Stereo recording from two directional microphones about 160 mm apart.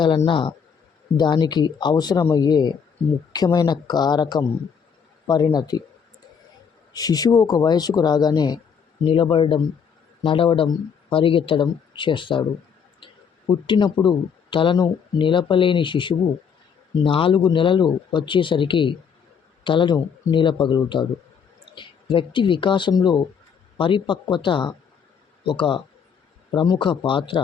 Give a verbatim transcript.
చేయాలన్నా దానికి అవసరమయ్యే ముఖ్యమైన కారకం పరిణతి. శిశువు ఒక వయసుకు రాగానే నిలబడడం, నడవడం, పరిగెత్తడం చేస్తాడు. పుట్టినప్పుడు తలను నిలపలేని శిశువు నాలుగు నెలలు వచ్చేసరికి తలను నిలపగలుగుతాడు. వ్యక్తి వికాసంలో పరిపక్వత ఒక ప్రముఖ పాత్ర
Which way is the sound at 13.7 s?
25° left (ahead or behind).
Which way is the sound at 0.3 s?
30° left (ahead or behind).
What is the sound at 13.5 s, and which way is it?
Speech, 15° left (ahead or behind).